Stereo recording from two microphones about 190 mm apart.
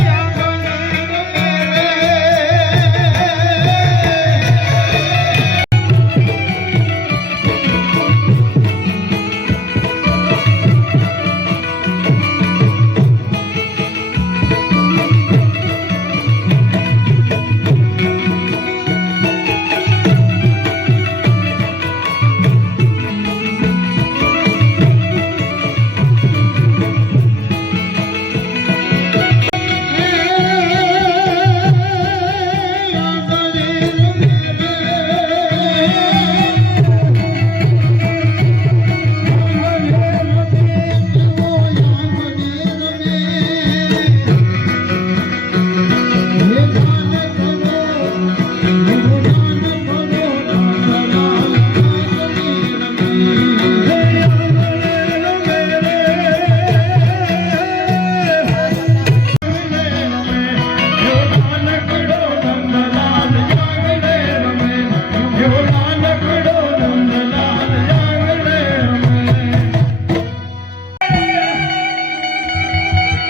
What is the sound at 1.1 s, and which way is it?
Music, 65° right (ahead or behind).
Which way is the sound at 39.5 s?
50° right (ahead or behind).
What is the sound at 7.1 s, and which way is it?
Music, 65° right (ahead or behind).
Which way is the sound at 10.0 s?
65° right (ahead or behind).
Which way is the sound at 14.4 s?
65° right (ahead or behind).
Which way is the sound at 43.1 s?
60° right (ahead or behind).